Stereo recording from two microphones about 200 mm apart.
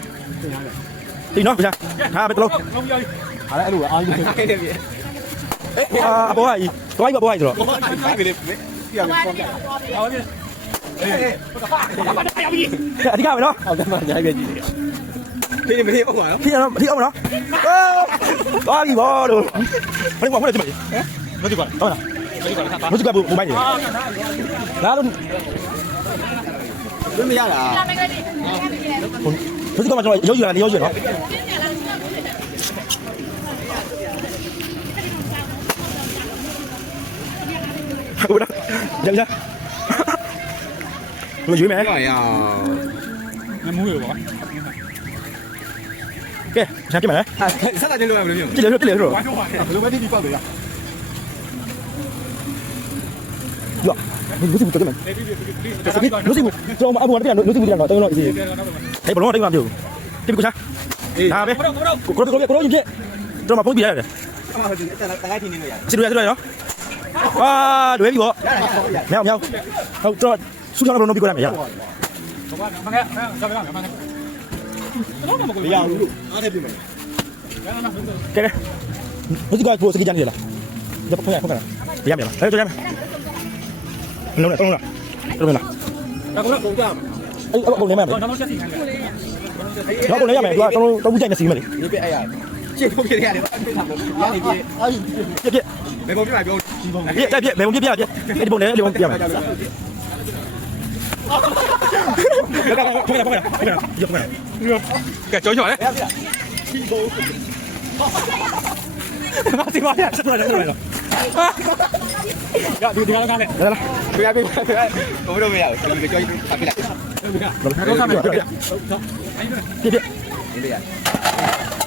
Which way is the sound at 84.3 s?
40° left (ahead or behind).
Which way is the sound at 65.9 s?
Centre (ahead or behind).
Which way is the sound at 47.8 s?
50° left (ahead or behind).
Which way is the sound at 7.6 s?
65° left (ahead or behind).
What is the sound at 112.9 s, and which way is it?
Speech, 30° left (ahead or behind).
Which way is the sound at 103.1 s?
35° right (ahead or behind).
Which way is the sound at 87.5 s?
25° right (ahead or behind).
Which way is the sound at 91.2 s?
Centre (ahead or behind).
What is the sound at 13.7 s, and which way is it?
Speech, 20° left (ahead or behind).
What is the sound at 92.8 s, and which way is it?
Speech, 70° left (ahead or behind).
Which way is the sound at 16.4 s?
10° right (ahead or behind).